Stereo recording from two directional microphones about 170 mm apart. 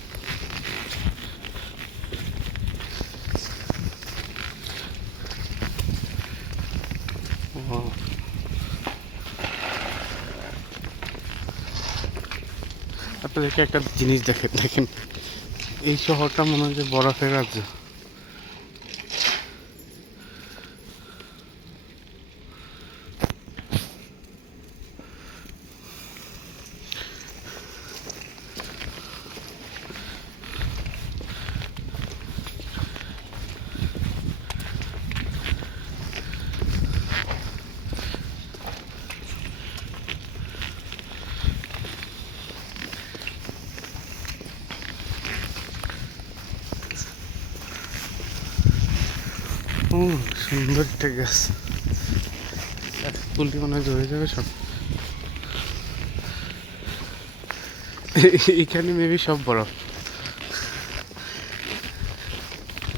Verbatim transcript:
Wow. আপনাদেরকে একটা জিনিস দেখেন দেখেন এই শহরটা মনে হয় যে বরফের রাজ্য। ও সুন্দর একটা গাছ, ফুলটি মনে হয় ধরে যাবে সব। এখানে মেবি সব বরফ।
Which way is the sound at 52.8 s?
40° left (ahead or behind).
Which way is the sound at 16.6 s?
10° left (ahead or behind).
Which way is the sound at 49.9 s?
Centre (ahead or behind).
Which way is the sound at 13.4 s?
30° left (ahead or behind).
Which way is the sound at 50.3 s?
25° left (ahead or behind).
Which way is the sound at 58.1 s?
25° left (ahead or behind).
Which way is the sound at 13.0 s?
15° left (ahead or behind).